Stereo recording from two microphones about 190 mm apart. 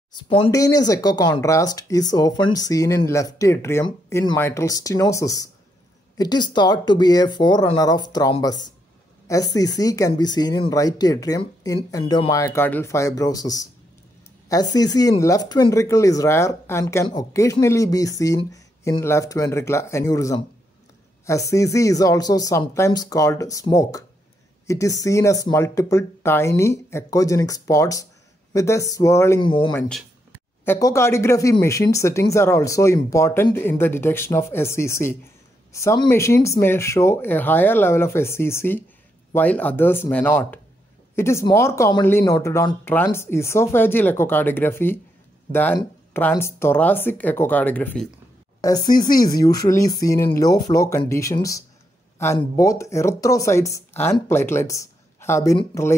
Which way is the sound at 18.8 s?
15° left (ahead or behind).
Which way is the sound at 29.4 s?
25° left (ahead or behind).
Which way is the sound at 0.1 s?
25° left (ahead or behind).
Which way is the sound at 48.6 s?
20° left (ahead or behind).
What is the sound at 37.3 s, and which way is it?
Speech, 10° left (ahead or behind).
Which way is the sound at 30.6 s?
15° left (ahead or behind).